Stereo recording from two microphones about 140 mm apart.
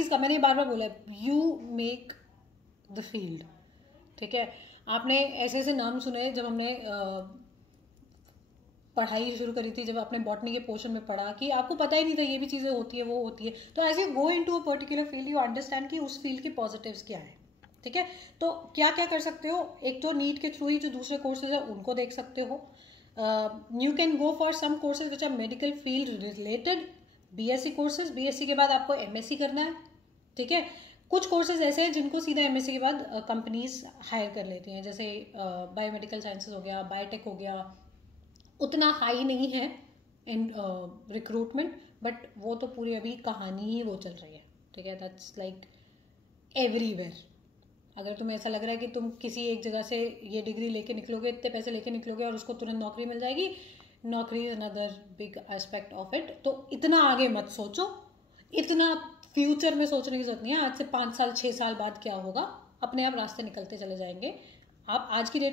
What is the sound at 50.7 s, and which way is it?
A woman's voice, 40° right (ahead or behind).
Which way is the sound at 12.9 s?
50° right (ahead or behind).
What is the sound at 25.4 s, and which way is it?
A woman's voice, 35° right (ahead or behind).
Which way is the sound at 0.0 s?
35° right (ahead or behind).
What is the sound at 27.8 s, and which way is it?
A woman's voice, 40° right (ahead or behind).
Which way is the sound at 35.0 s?
45° right (ahead or behind).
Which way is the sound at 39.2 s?
40° right (ahead or behind).